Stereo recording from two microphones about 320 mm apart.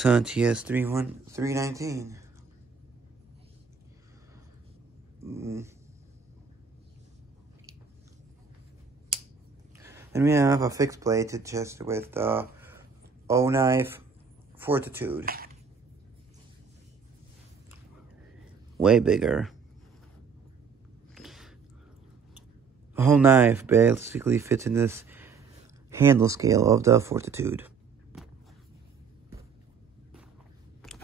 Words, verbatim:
Sun T S three nineteen. Mm. And we have a fixed blade to test with uh, O-Knife Fortitude. Way bigger. The whole knife basically fits in this handle scale of the Fortitude.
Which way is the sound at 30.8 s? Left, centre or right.
Centre.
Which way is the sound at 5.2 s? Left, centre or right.
Centre.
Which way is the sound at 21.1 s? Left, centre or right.
Centre.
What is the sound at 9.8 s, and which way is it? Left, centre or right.
Speech, centre.